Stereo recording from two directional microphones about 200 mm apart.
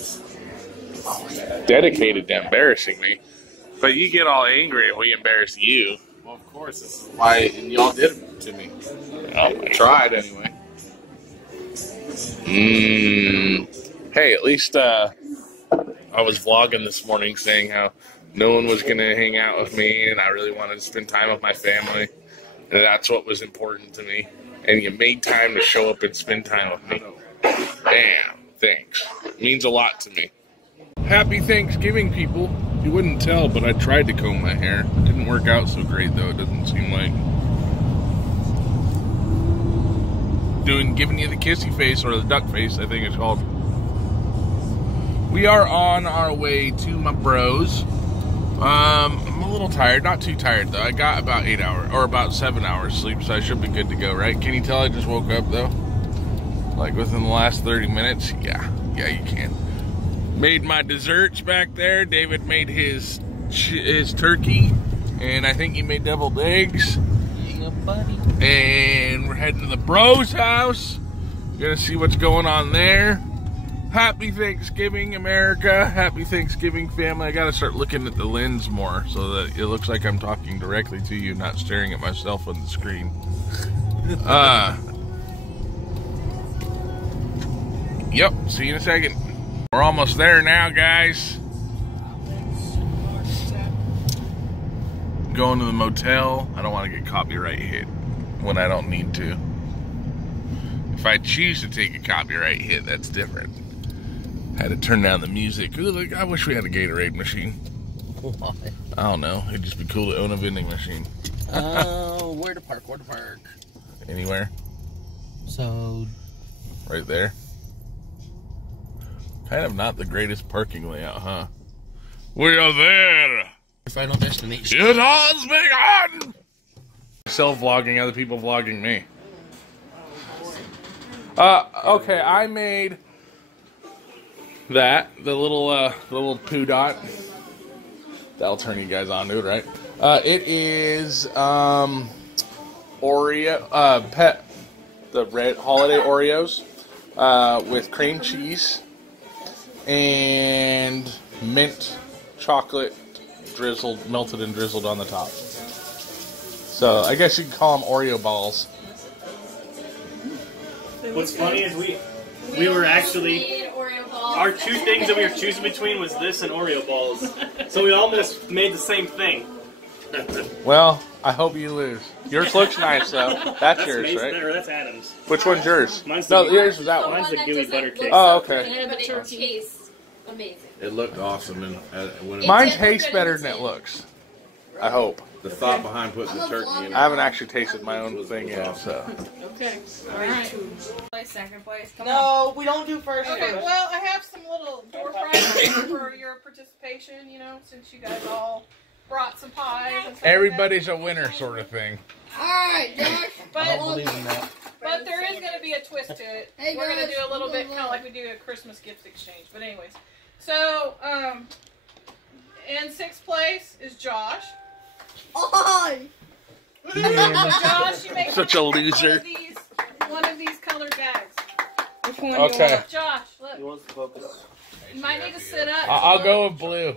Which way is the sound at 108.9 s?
45° left (ahead or behind).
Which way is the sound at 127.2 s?
20° left (ahead or behind).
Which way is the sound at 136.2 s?
10° left (ahead or behind).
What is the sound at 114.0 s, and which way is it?
Speech, 15° left (ahead or behind).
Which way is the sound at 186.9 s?
20° left (ahead or behind).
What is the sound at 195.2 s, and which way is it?
Speech, 20° right (ahead or behind).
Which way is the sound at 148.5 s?
35° left (ahead or behind).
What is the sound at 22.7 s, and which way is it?
Speech, 45° left (ahead or behind).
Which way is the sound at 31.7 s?
5° right (ahead or behind).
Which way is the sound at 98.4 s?
15° right (ahead or behind).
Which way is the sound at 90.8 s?
5° right (ahead or behind).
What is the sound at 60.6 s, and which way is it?
Speech, 45° left (ahead or behind).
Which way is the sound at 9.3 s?
40° left (ahead or behind).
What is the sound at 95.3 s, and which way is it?
Speech, 10° right (ahead or behind).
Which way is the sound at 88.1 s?
Centre (ahead or behind).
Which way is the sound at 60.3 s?
35° left (ahead or behind).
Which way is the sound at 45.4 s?
10° left (ahead or behind).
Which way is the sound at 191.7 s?
30° right (ahead or behind).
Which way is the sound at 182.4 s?
15° left (ahead or behind).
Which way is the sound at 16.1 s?
40° left (ahead or behind).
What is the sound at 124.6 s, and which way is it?
Speech, centre (ahead or behind).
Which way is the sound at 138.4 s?
20° left (ahead or behind).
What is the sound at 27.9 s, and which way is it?
Speech, 40° left (ahead or behind).